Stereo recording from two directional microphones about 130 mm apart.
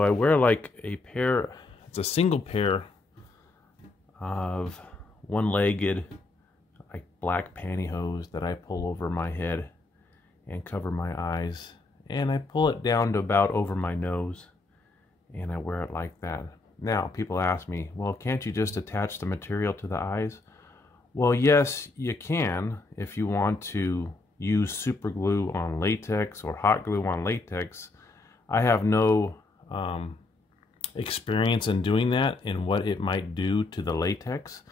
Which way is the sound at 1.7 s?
50° left (ahead or behind).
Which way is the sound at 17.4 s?
20° left (ahead or behind).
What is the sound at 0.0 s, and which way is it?
Speech, 10° left (ahead or behind).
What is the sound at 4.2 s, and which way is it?
Speech, 5° left (ahead or behind).